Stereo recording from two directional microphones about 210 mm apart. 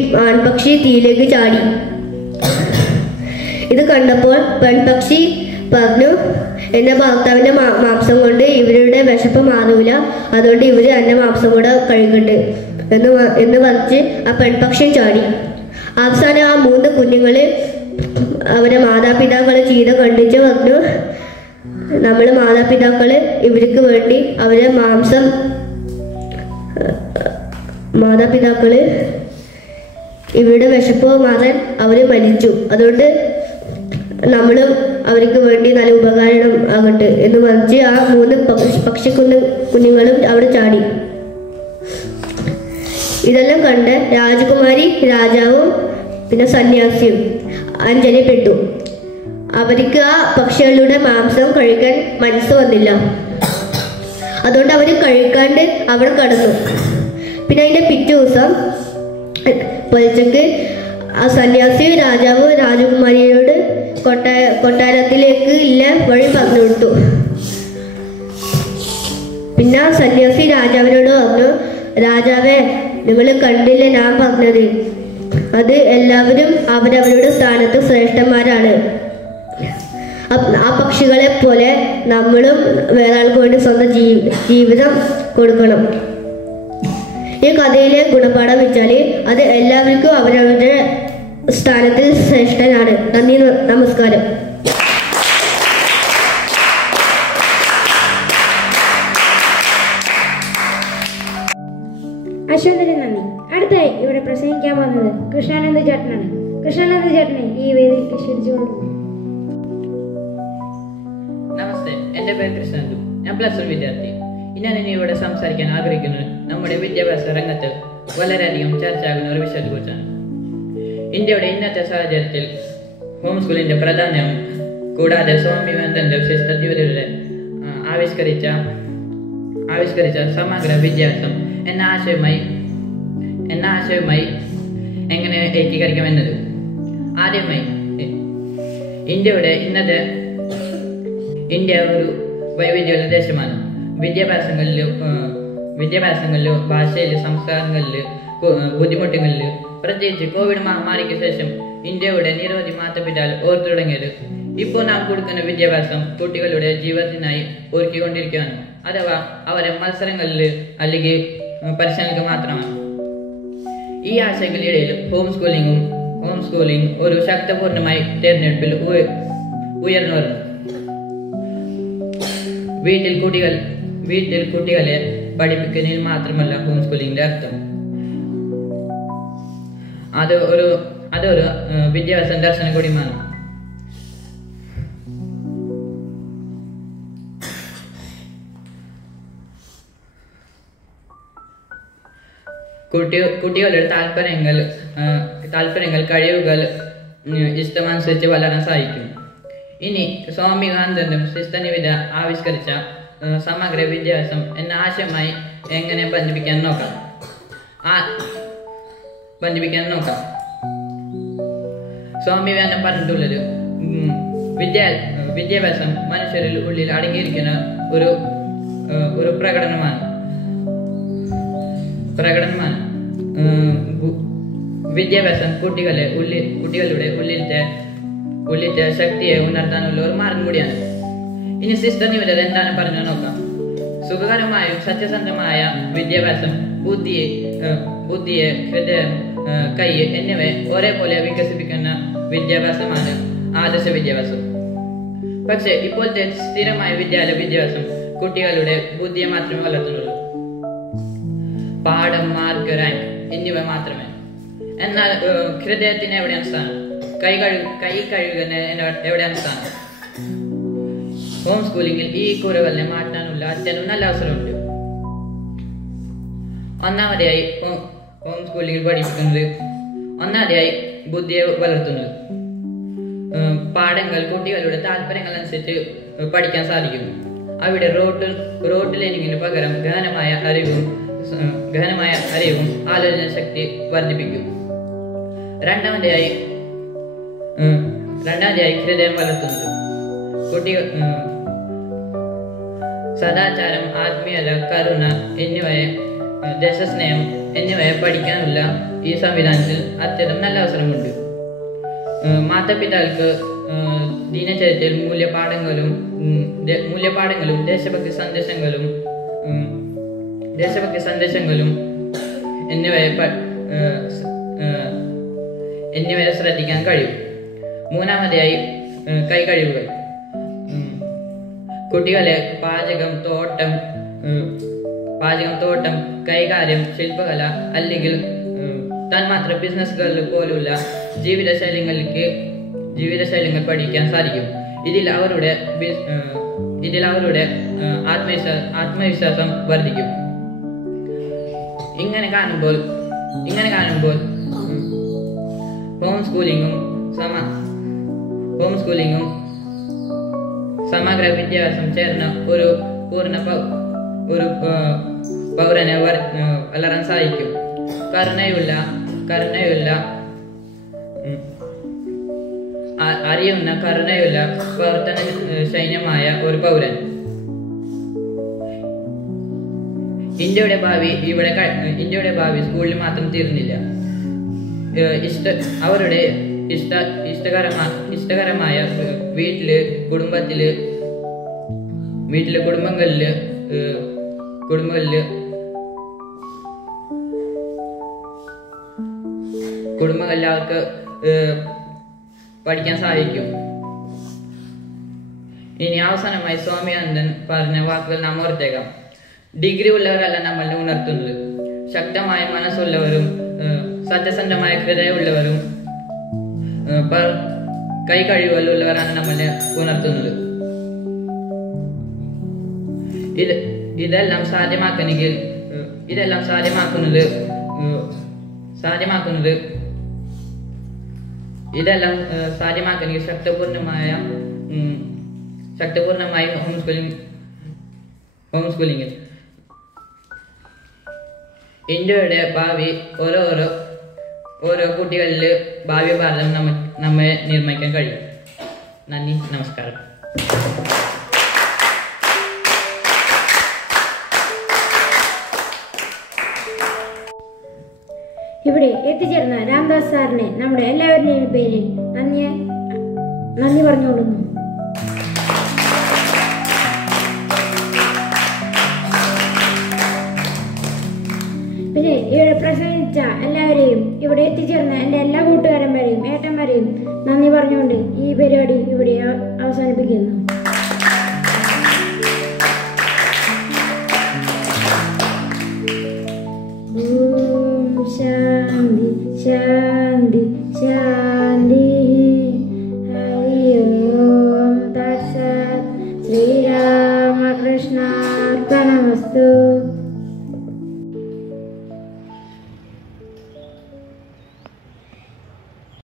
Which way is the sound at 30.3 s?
50° left (ahead or behind).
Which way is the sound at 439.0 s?
45° left (ahead or behind).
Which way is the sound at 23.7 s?
50° left (ahead or behind).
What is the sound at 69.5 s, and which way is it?
A woman's voice, 50° left (ahead or behind).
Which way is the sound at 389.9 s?
45° left (ahead or behind).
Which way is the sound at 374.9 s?
45° left (ahead or behind).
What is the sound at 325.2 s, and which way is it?
Speech, 45° left (ahead or behind).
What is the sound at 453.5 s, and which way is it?
A woman's voice, 50° left (ahead or behind).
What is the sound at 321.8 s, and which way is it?
Speech, 45° left (ahead or behind).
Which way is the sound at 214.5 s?
45° left (ahead or behind).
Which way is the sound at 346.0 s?
45° left (ahead or behind).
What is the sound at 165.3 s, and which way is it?
Speech, 45° left (ahead or behind).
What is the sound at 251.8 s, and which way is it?
A woman's voice, 45° left (ahead or behind).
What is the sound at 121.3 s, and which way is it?
A woman's voice, 45° left (ahead or behind).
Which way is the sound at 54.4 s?
50° left (ahead or behind).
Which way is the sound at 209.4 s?
45° left (ahead or behind).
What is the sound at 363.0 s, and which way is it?
Speech, 45° left (ahead or behind).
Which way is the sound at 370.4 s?
45° left (ahead or behind).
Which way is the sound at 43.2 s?
50° left (ahead or behind).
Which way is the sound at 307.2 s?
45° left (ahead or behind).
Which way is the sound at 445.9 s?
40° right (ahead or behind).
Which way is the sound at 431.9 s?
45° left (ahead or behind).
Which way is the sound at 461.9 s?
50° left (ahead or behind).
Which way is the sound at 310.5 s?
45° left (ahead or behind).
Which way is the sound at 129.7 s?
45° left (ahead or behind).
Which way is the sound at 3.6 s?
50° left (ahead or behind).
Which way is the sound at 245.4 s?
45° left (ahead or behind).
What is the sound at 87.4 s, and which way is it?
A woman's voice, 50° left (ahead or behind).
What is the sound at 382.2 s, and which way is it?
A man's voice, 45° left (ahead or behind).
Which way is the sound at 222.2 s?
45° left (ahead or behind).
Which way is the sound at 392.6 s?
45° left (ahead or behind).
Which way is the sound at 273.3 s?
45° left (ahead or behind).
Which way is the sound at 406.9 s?
45° left (ahead or behind).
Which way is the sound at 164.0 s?
45° left (ahead or behind).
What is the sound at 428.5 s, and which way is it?
A man's voice, 45° left (ahead or behind).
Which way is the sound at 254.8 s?
45° left (ahead or behind).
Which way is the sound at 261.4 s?
45° left (ahead or behind).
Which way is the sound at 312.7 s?
45° left (ahead or behind).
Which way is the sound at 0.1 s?
50° left (ahead or behind).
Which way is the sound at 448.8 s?
50° left (ahead or behind).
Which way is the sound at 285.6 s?
45° left (ahead or behind).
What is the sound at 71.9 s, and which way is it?
A woman's voice, 50° left (ahead or behind).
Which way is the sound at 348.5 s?
45° left (ahead or behind).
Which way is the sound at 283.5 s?
45° left (ahead or behind).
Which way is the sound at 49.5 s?
50° left (ahead or behind).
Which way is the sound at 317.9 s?
45° left (ahead or behind).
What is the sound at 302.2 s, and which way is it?
Speech, 45° left (ahead or behind).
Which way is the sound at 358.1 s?
45° left (ahead or behind).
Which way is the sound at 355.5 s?
45° left (ahead or behind).